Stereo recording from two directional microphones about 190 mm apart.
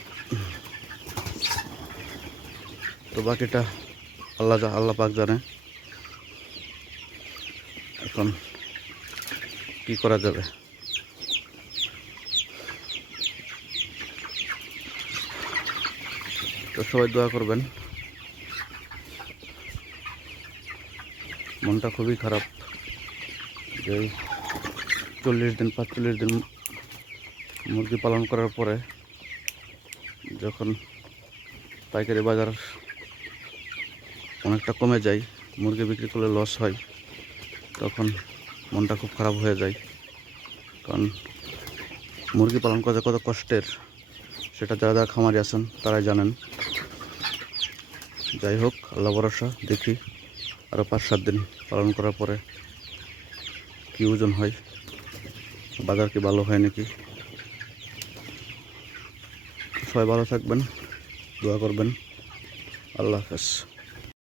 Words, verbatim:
তো বাকিটা আল্লাহ আল্লাহ পাক জানে এখন কি করা যাবে। তো সবাই দোয়া করবেন। মনটা খুবই খারাপ যে চল্লিশ দিন পাঁচচল্লিশ দিন মুরগি পালন করার পরে যখন পাইকারি বাজার অনেকটা কমে যায়, মুরগি বিক্রি করলে লস হয়, তখন মনটা খুব খারাপ হয়ে যায়। কারণ মুরগি পালন করা কত কষ্টের সেটা যারা যারা খামারি আছেন তারাই জানেন। যাই হোক, আল্লাহ ভরসা, দেখি আরও পাঁচ সাত দিন পালন করার পরে কী ওজন হয়, বাজার কি ভালো হয় নাকি। সবাই ভালো থাকবেন, দোয়া করবেন। আল্লাহ হাফেজ।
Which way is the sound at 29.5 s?
40° right (ahead or behind).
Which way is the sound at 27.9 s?
10° right (ahead or behind).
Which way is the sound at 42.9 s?
15° right (ahead or behind).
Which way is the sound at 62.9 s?
20° right (ahead or behind).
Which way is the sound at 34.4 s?
5° right (ahead or behind).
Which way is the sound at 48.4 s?
15° right (ahead or behind).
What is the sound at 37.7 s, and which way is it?
Speech, 5° left (ahead or behind).